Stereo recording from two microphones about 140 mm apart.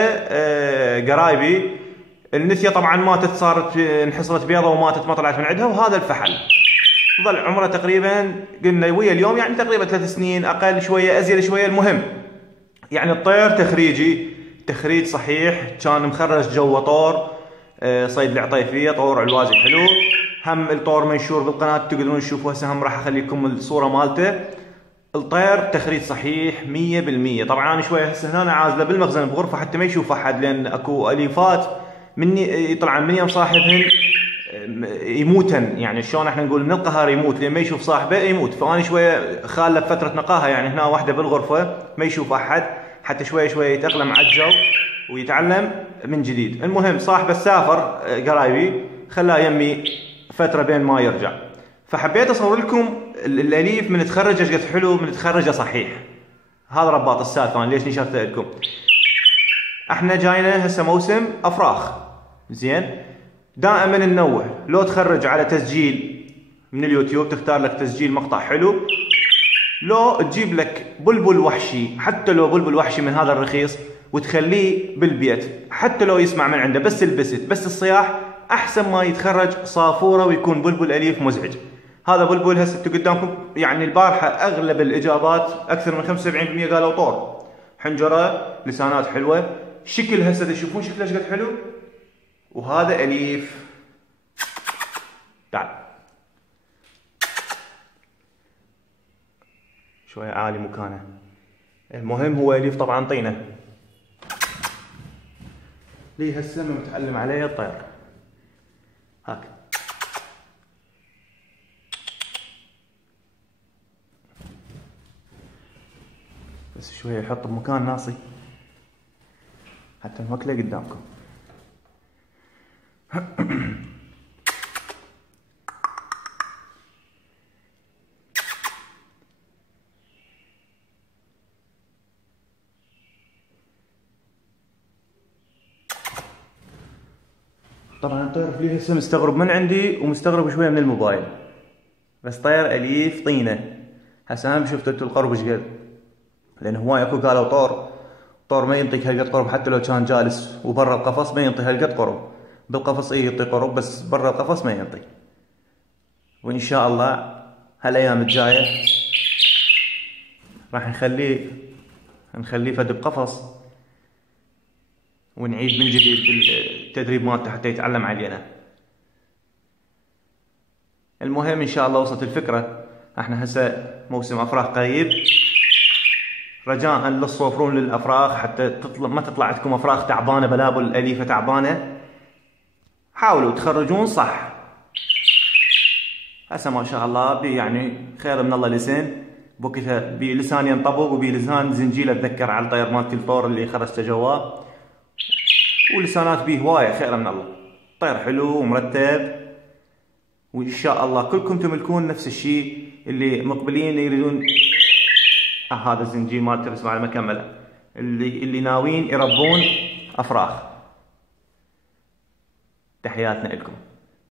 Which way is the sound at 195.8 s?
15° right (ahead or behind).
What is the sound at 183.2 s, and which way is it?
A man's voice, 5° right (ahead or behind).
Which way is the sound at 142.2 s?
20° left (ahead or behind).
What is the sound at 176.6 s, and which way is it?
A man's voice, 10° left (ahead or behind).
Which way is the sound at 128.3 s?
10° left (ahead or behind).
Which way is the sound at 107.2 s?
15° left (ahead or behind).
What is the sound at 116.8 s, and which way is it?
Speech, 15° left (ahead or behind).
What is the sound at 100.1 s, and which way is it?
A man's voice, 5° left (ahead or behind).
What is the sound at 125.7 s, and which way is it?
Ping, 10° left (ahead or behind).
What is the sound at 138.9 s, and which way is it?
A man's voice, 30° left (ahead or behind).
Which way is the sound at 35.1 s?
5° left (ahead or behind).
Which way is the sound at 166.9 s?
5° left (ahead or behind).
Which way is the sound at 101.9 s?
5° left (ahead or behind).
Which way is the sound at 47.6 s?
5° left (ahead or behind).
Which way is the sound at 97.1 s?
5° left (ahead or behind).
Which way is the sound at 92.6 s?
5° left (ahead or behind).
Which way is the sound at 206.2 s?
Centre (ahead or behind).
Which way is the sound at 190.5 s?
15° right (ahead or behind).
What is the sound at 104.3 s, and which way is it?
Mechanisms, 5° left (ahead or behind).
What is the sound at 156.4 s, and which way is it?
A man's voice, 20° left (ahead or behind).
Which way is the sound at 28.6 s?
10° left (ahead or behind).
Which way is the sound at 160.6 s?
15° left (ahead or behind).